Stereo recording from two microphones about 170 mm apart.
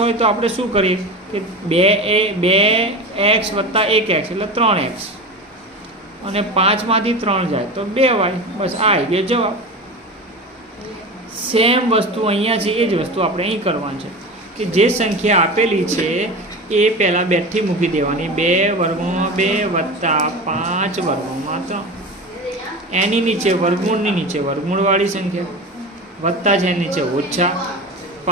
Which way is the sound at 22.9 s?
45° right (ahead or behind).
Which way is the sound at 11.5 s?
35° right (ahead or behind).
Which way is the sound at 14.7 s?
40° right (ahead or behind).